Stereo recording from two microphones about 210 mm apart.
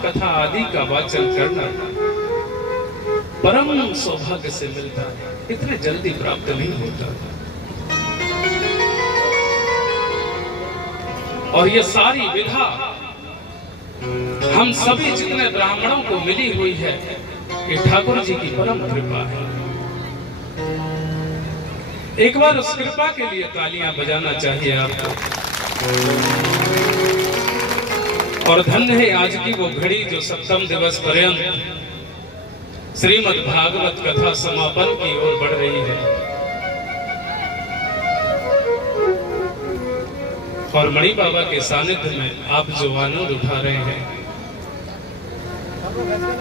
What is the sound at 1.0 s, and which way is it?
Speech, 25° left (ahead or behind).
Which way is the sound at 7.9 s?
25° left (ahead or behind).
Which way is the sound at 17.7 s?
25° left (ahead or behind).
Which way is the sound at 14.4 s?
25° left (ahead or behind).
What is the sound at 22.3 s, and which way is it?
Speech, 25° left (ahead or behind).